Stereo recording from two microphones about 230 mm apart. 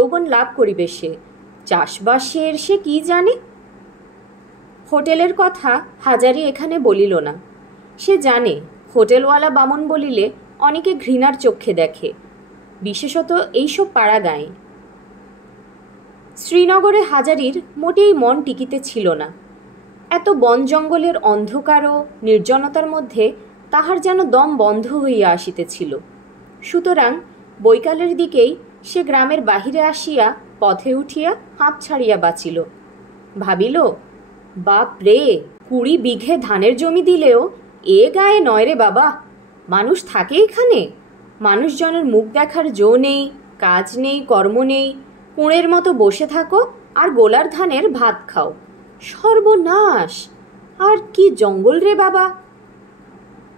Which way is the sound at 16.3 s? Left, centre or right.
Right.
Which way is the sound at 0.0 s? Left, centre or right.
Right.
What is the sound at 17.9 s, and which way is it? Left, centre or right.
A woman's voice, right.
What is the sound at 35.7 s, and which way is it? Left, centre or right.
A woman's voice, right.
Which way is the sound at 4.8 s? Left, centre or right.
Right.